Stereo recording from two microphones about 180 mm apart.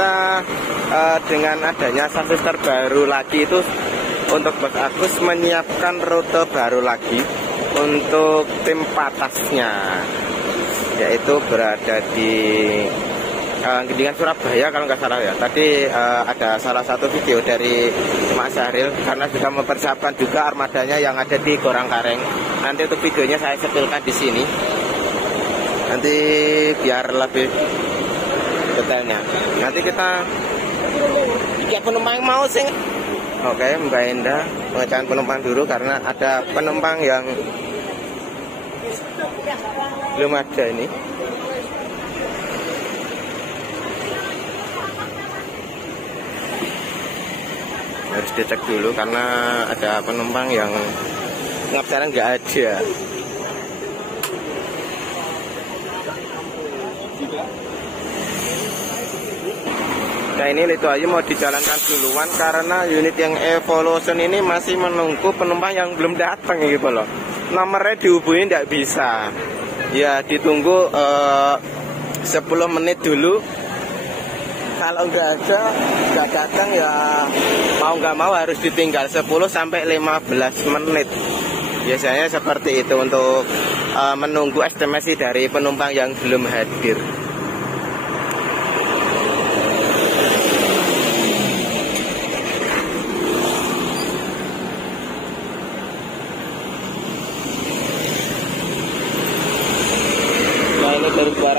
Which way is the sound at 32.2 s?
15° right (ahead or behind).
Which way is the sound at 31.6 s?
30° right (ahead or behind).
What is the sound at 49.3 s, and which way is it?
Mantra, centre (ahead or behind).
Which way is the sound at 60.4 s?
10° right (ahead or behind).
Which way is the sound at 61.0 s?
10° right (ahead or behind).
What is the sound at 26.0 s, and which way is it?
A man's voice, 20° right (ahead or behind).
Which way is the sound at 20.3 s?
15° right (ahead or behind).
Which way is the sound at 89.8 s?
40° right (ahead or behind).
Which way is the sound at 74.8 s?
15° left (ahead or behind).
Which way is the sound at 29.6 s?
10° right (ahead or behind).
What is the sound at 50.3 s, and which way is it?
Speech, 5° right (ahead or behind).